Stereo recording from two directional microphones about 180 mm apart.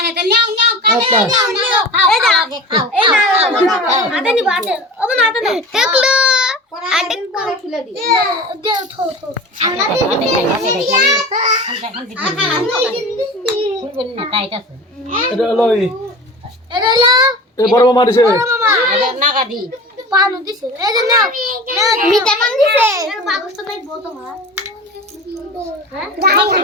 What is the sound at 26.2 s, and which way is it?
A child's voice, 60° right (ahead or behind).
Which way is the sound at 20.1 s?
20° right (ahead or behind).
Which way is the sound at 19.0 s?
50° right (ahead or behind).